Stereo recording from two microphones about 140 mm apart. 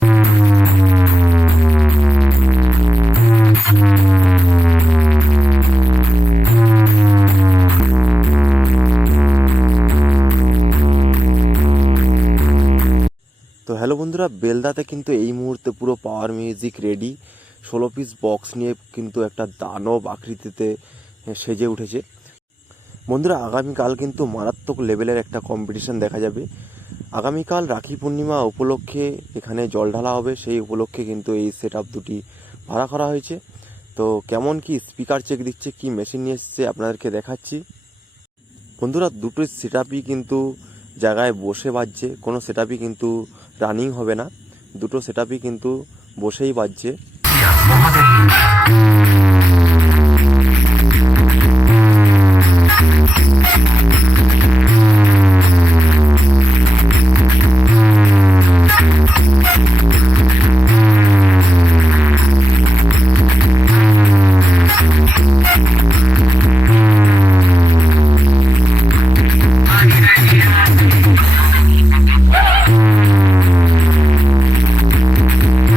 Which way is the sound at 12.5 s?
40° right (ahead or behind).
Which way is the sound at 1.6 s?
Centre (ahead or behind).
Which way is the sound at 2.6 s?
20° right (ahead or behind).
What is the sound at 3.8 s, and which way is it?
Music, centre (ahead or behind).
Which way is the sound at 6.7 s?
20° right (ahead or behind).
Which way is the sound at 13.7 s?
15° right (ahead or behind).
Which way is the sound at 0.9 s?
15° right (ahead or behind).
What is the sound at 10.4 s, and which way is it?
Music, 45° right (ahead or behind).